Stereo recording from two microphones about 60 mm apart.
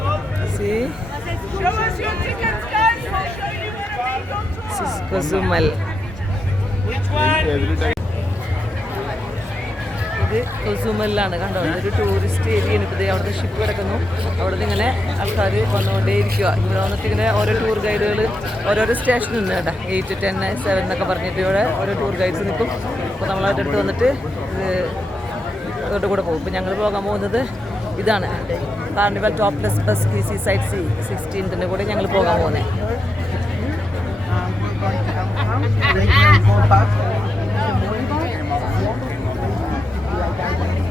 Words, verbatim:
See? Show us your tickets, guys. I'll show you one of these on tour. This is Kozumal. Which one? ഇത് കൊസുമലാണ് കണ്ടോ. ഇതൊരു tourist ഏരിയയാണ്. ഇപ്പോൾ അവിടുത്തെ ship കിടക്കുന്നു. അവിടെ നിന്ന് ഇങ്ങനെ ആൾക്കാർ വന്നുകൊണ്ടേയിരിക്കുക. ഇവിടെ വന്നിട്ട് ഇങ്ങനെ ഓരോ ടൂർ ഗൈഡുകൾ ഓരോരോ സ്റ്റേഷനുണ്ട് കേട്ടോ. എയ്റ്റ് ടെൻ സെവൻ എന്നൊക്കെ പറഞ്ഞിട്ട് ഇവിടെ ഓരോ ടൂർ ഗൈഡ്സ് നിൽക്കും. അപ്പോൾ നമ്മളവരുടെ അടുത്ത് വന്നിട്ട് ഇത് ഇവരുടെ കൂടെ പോകും. ഇപ്പോൾ ഞങ്ങൾ പോകാൻ പോകുന്നത് ഇതാണ് carnival topless bus P C site C സിക്സ്റ്റീൻത്തിൻ്റെ കൂടെ ഞങ്ങൾ പോകാൻ പോകുന്നത്.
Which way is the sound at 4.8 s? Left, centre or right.
Centre.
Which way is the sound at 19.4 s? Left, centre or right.
Centre.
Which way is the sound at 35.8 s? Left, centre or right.
Centre.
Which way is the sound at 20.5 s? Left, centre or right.
Right.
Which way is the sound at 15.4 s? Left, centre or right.
Right.